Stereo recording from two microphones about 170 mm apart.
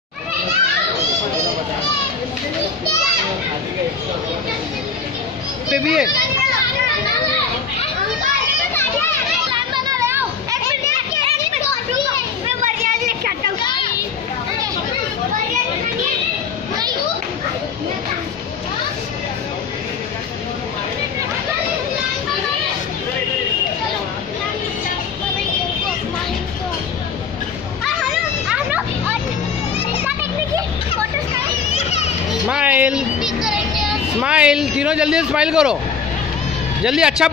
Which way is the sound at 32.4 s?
10° right (ahead or behind).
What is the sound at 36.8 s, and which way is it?
Speech, 5° right (ahead or behind).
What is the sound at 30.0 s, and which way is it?
Children playing, 15° right (ahead or behind).